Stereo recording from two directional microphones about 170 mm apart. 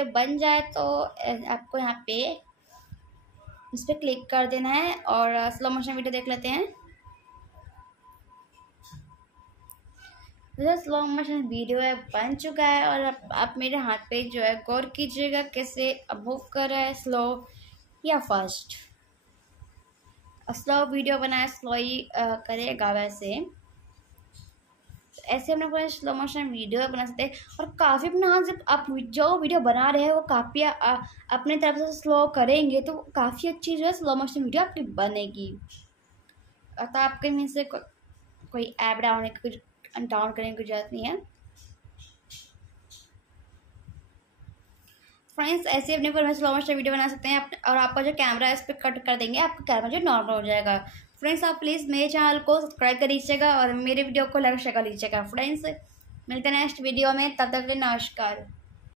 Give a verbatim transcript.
बन जाए तो आपको यहाँ पे इस पर क्लिक कर देना है और स्लो मोशन वीडियो देख लेते हैं। स्लो मोशन वीडियो है बन चुका है और आप, आप मेरे हाथ पे जो है गौर कीजिएगा कैसे मूव कर रहा है, स्लो या फास्ट। स्लो वीडियो बनाए स्लो ही करेगा वैसे, ऐसे अपने पूरे स्लो मोशन वीडियो बना सकते हैं। और काफ़ी अपने हाथ से आप जो वीडियो बना रहे हैं वो काफ़ी अपने तरफ से स्लो करेंगे तो काफ़ी अच्छी जो है स्लो मोशन वीडियो आपकी बनेगी। तो आपके में से को, कोई ऐप डाउन कुछ डाउन करने की जरूरत नहीं है। फ्रेंड्स ऐसे अपने पर स्लो मोशन वीडियो बना सकते हैं और आपका जो कैमरा है इस पर कट कर देंगे, आपका कैमरा जो नॉर्मल हो जाएगा। फ्रेंड्स आप प्लीज़ मेरे चैनल को सब्सक्राइब कर लीजिएगा और मेरे वीडियो को लाइक शेयर कर लीजिएगा। फ्रेंड्स मिलते हैं नेक्स्ट वीडियो में, तब तक के लिए नमस्कार।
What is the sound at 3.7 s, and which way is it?
Speech, 30° right (ahead or behind).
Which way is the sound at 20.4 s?
40° right (ahead or behind).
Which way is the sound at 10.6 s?
40° right (ahead or behind).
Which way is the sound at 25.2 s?
40° right (ahead or behind).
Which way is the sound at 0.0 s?
35° right (ahead or behind).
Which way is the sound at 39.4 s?
35° right (ahead or behind).